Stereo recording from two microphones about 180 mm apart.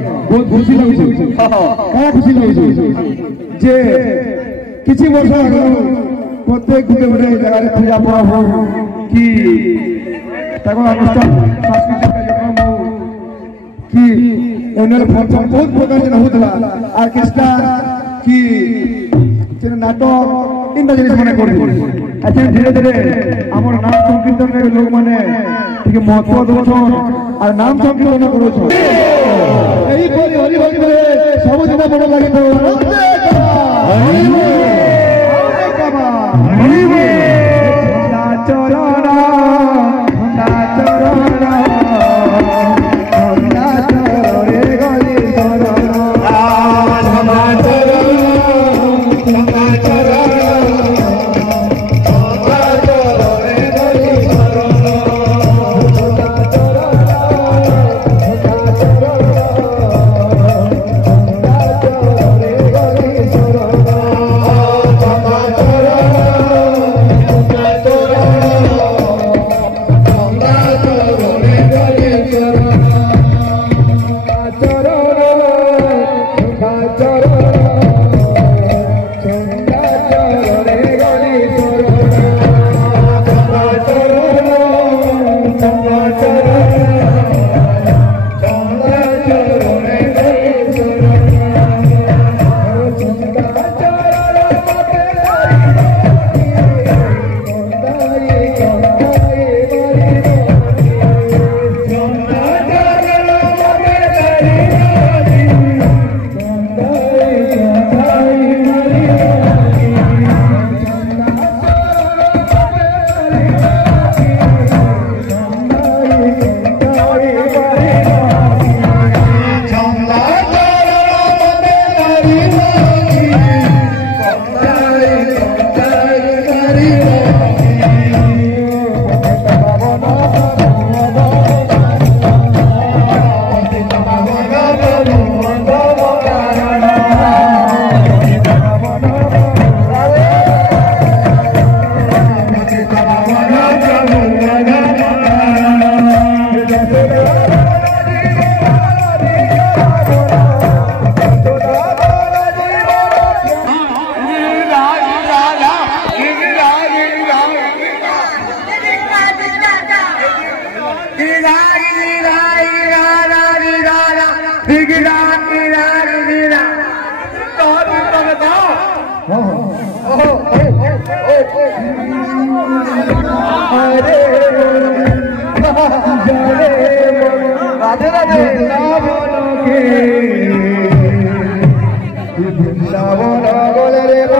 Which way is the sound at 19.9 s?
30° left (ahead or behind).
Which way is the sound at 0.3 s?
50° left (ahead or behind).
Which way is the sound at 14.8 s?
40° left (ahead or behind).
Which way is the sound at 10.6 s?
15° left (ahead or behind).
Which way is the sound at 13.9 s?
20° left (ahead or behind).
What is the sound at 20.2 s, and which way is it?
A man's voice, 45° left (ahead or behind).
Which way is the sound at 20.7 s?
20° left (ahead or behind).